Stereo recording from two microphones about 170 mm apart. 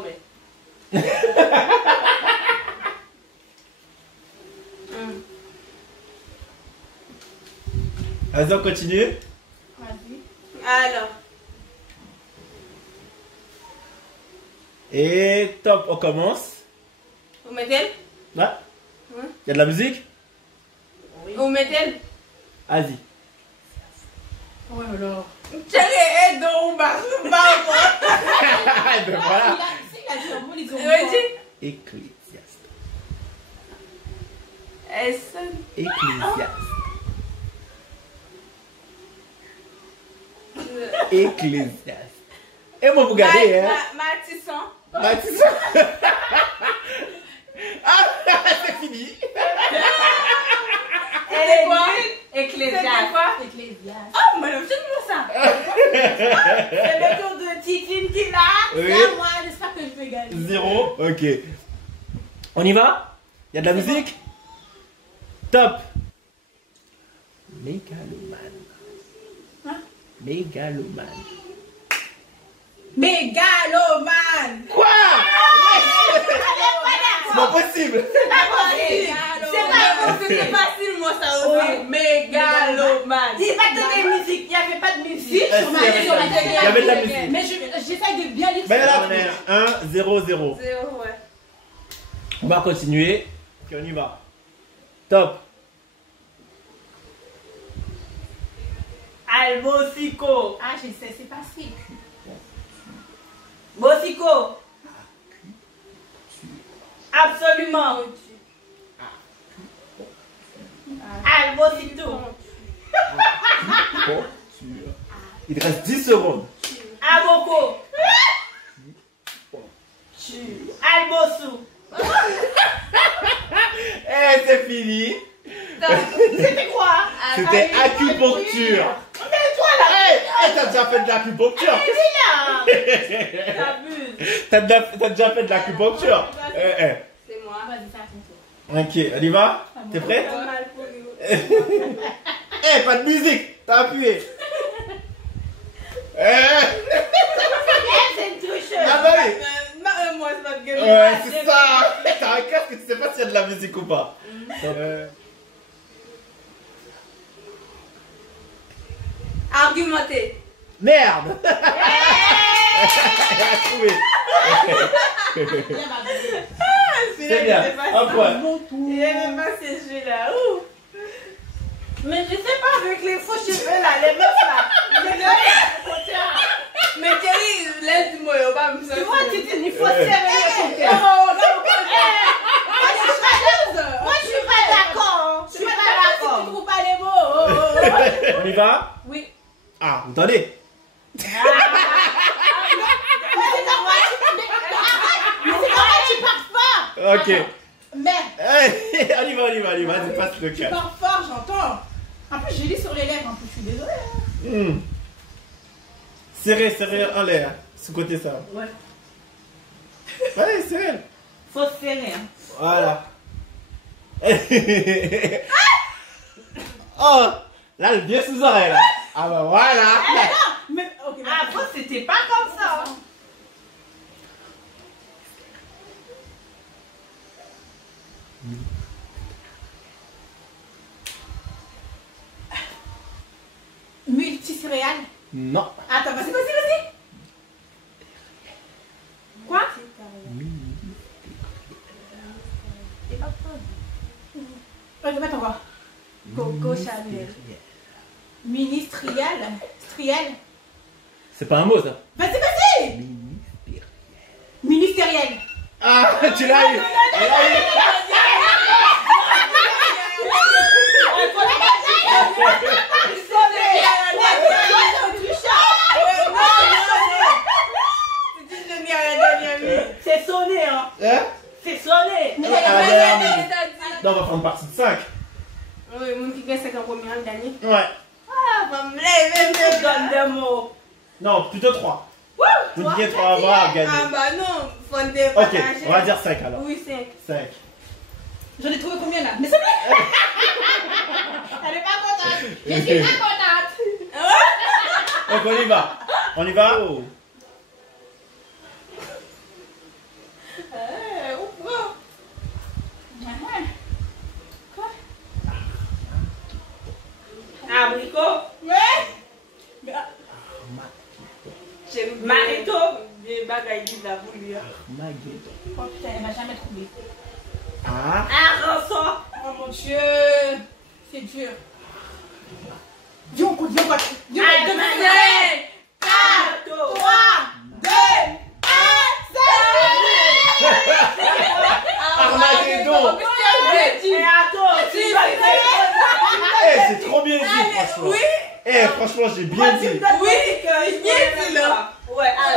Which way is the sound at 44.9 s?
55° right (ahead or behind).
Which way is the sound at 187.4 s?
55° right (ahead or behind).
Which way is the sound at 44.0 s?
Centre (ahead or behind).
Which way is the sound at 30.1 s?
20° left (ahead or behind).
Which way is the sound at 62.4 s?
55° right (ahead or behind).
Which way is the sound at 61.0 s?
55° right (ahead or behind).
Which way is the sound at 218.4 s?
35° right (ahead or behind).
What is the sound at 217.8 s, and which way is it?
Chuckle, 50° right (ahead or behind).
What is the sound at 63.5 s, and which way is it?
Speech, 55° right (ahead or behind).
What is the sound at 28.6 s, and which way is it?
Speech, 60° right (ahead or behind).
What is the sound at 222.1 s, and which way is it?
A woman's voice, 10° right (ahead or behind).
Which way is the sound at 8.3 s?
50° right (ahead or behind).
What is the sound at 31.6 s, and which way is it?
Speech, 60° right (ahead or behind).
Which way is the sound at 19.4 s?
60° right (ahead or behind).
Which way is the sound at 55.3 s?
45° right (ahead or behind).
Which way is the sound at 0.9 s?
50° right (ahead or behind).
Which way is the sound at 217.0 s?
35° right (ahead or behind).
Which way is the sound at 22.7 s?
60° right (ahead or behind).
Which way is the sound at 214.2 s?
50° right (ahead or behind).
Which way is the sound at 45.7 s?
60° right (ahead or behind).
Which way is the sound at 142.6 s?
30° right (ahead or behind).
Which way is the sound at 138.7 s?
50° right (ahead or behind).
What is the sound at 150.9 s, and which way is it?
A man's voice, 50° right (ahead or behind).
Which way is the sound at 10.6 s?
Centre (ahead or behind).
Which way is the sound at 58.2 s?
10° right (ahead or behind).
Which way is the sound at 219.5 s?
55° right (ahead or behind).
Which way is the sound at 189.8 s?
55° right (ahead or behind).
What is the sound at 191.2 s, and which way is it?
Laughter, 60° right (ahead or behind).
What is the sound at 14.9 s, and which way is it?
Speech, 55° right (ahead or behind).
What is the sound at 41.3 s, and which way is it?
Speech, 60° right (ahead or behind).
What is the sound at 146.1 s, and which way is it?
Speech, 50° right (ahead or behind).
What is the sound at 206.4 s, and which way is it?
Chuckle, 50° right (ahead or behind).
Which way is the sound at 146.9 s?
55° right (ahead or behind).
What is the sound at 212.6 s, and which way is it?
Speech, 40° right (ahead or behind).